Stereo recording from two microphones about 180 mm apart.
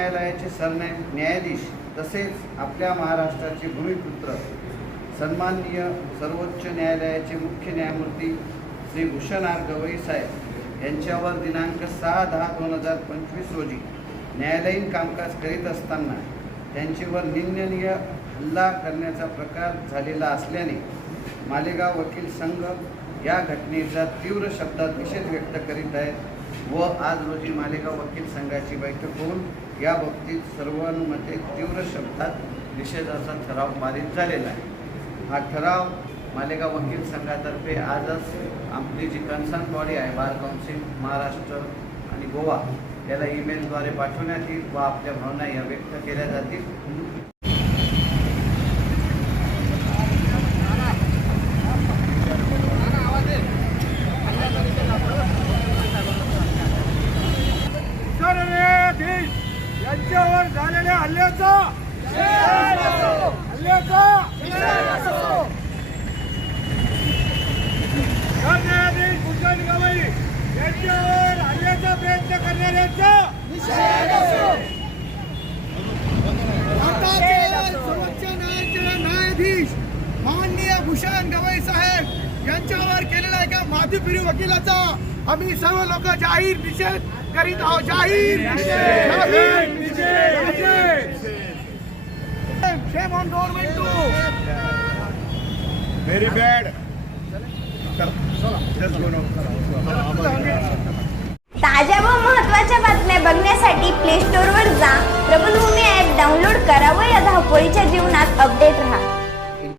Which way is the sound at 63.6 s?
25° right (ahead or behind).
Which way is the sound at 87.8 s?
5° right (ahead or behind).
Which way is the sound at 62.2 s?
20° right (ahead or behind).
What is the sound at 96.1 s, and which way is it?
Speech, 30° right (ahead or behind).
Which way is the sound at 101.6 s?
Centre (ahead or behind).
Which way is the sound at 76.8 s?
55° right (ahead or behind).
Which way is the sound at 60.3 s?
15° right (ahead or behind).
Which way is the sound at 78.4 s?
65° right (ahead or behind).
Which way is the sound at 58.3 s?
Centre (ahead or behind).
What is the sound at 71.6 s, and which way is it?
Vehicle, 50° right (ahead or behind).